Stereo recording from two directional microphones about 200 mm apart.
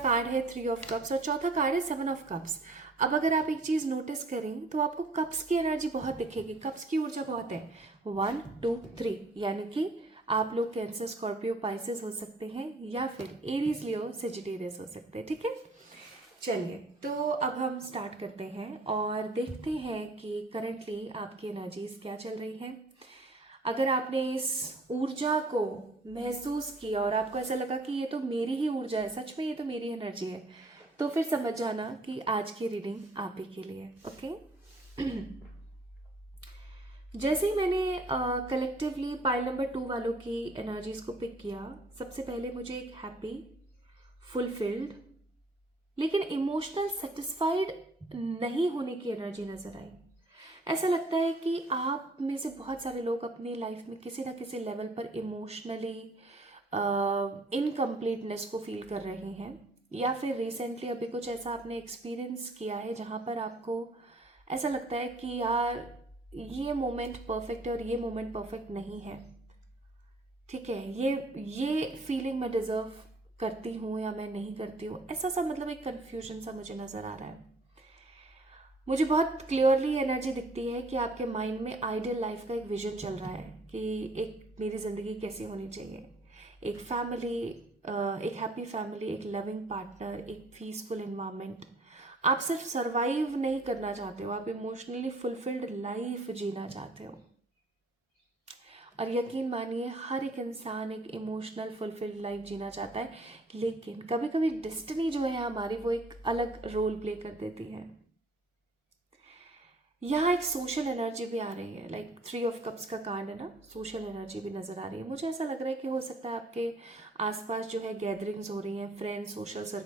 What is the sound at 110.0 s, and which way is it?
A woman's voice, 35° right (ahead or behind).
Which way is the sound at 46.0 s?
25° right (ahead or behind).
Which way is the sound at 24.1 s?
30° right (ahead or behind).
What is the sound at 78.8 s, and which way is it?
A woman's voice, 30° right (ahead or behind).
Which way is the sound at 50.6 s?
20° right (ahead or behind).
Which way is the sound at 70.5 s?
35° right (ahead or behind).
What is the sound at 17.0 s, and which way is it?
A woman's voice, 35° right (ahead or behind).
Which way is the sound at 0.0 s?
40° right (ahead or behind).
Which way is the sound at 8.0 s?
30° right (ahead or behind).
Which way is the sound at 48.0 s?
25° right (ahead or behind).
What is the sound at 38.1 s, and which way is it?
A woman's voice, 25° right (ahead or behind).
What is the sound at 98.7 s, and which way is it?
A woman's voice, 30° right (ahead or behind).